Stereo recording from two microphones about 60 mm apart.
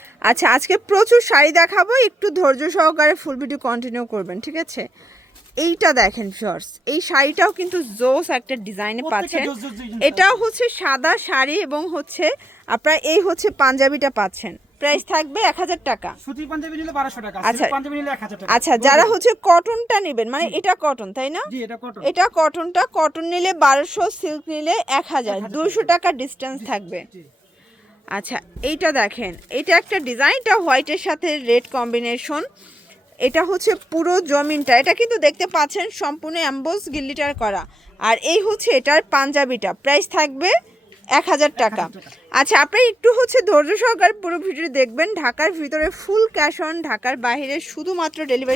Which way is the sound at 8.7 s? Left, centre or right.
Right.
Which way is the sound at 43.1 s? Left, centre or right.
Right.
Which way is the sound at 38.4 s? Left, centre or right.
Right.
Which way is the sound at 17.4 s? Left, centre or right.
Right.